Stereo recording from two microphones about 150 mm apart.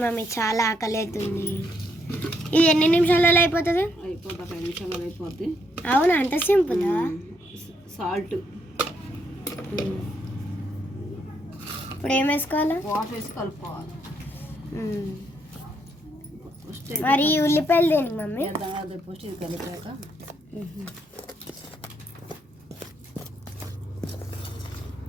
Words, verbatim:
Mummy చాలా ఆకలి అవుతుంది. ఇది ఎన్ని నిమిషాలలో అయిపోతుంది? అయిపోతా పది నిమిషాలలో అయిపోద్ది. అవునా, అంత సింపులా? సాల్ట్ ఇప్పుడు ఏం వేసుకోవాలా? వాటర్ వేసి కలుపుకోవాలి. మరి ఉల్లిపాయలు దేనికి మమ్మీ? ఫస్ట్ ఇది కలిపాక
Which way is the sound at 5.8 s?
10° left (ahead or behind).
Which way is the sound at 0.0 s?
15° left (ahead or behind).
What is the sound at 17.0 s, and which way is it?
A child's voice, 15° left (ahead or behind).